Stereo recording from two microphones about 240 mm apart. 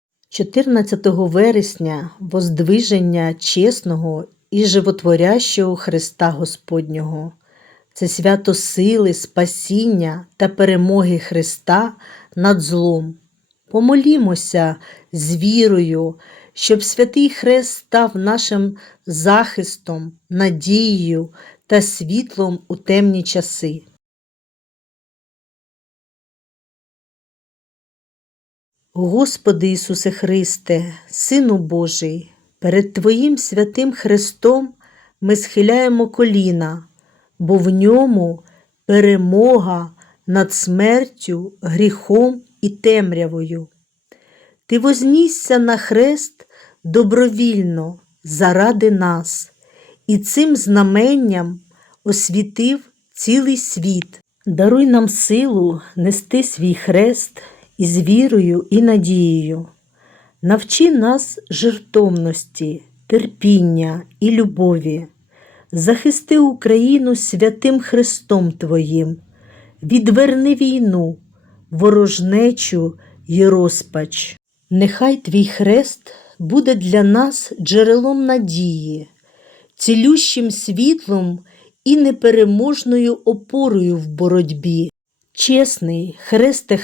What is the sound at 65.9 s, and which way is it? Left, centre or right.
Speech, centre.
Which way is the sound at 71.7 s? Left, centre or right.
Centre.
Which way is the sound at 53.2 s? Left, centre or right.
Centre.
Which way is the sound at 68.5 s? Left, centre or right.
Centre.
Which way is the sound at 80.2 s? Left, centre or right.
Centre.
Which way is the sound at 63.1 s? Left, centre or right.
Centre.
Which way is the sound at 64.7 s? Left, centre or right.
Centre.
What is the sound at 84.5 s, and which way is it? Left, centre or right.
Speech, centre.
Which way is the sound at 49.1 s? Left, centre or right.
Centre.